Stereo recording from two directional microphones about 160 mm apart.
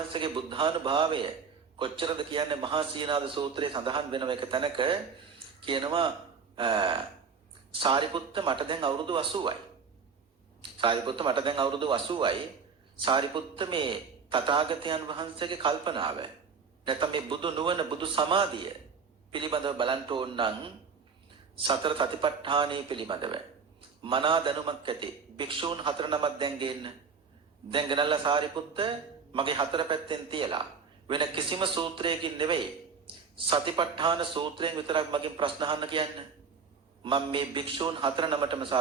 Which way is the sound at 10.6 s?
30° right (ahead or behind).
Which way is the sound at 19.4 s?
30° right (ahead or behind).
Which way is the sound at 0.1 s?
30° right (ahead or behind).